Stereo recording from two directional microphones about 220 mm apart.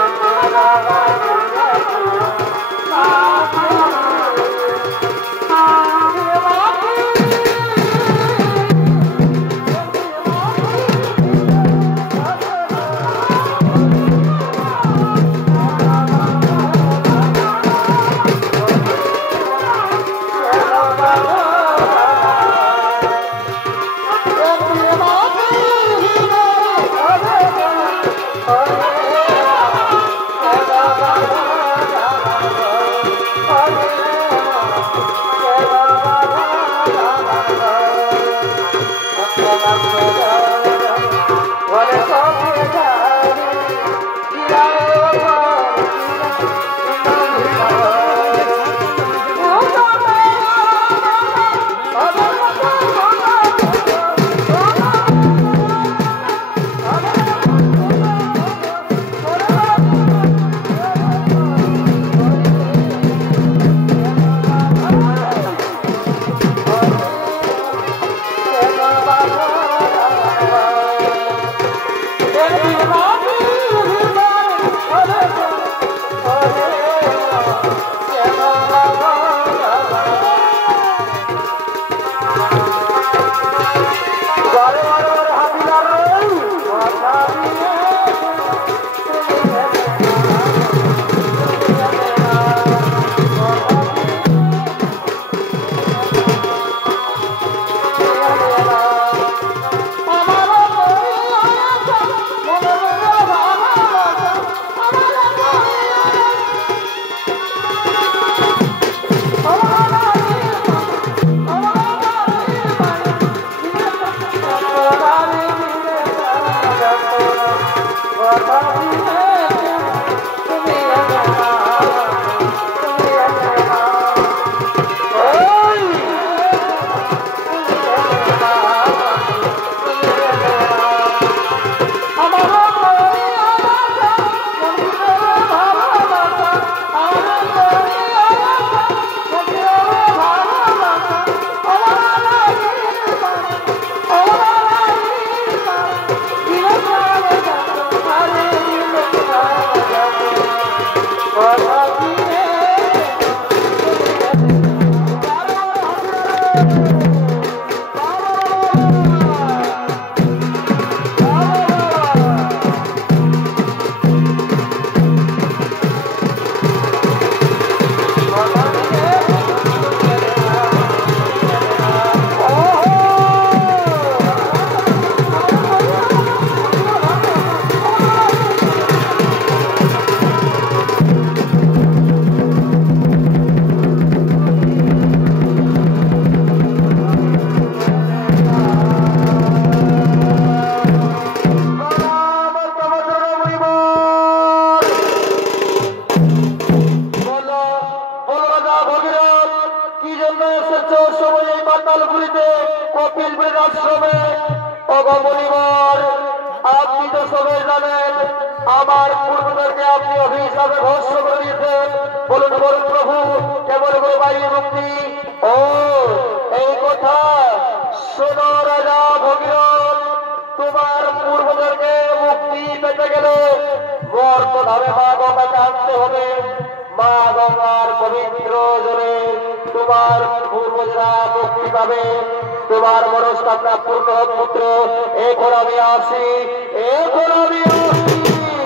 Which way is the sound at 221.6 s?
25° right (ahead or behind).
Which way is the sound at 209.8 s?
25° right (ahead or behind).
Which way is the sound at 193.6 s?
15° right (ahead or behind).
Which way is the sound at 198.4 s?
25° right (ahead or behind).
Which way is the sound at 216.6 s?
25° right (ahead or behind).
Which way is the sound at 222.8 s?
25° right (ahead or behind).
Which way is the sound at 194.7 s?
30° left (ahead or behind).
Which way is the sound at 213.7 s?
25° right (ahead or behind).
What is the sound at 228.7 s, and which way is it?
A man's voice, 25° right (ahead or behind).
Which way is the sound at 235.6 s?
25° right (ahead or behind).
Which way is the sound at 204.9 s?
25° right (ahead or behind).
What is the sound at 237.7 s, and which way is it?
Music, 30° left (ahead or behind).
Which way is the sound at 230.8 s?
25° right (ahead or behind).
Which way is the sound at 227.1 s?
25° right (ahead or behind).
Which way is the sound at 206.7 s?
25° right (ahead or behind).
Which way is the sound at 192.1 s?
15° right (ahead or behind).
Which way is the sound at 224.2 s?
25° right (ahead or behind).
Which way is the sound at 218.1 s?
25° right (ahead or behind).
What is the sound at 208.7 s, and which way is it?
Music, 25° right (ahead or behind).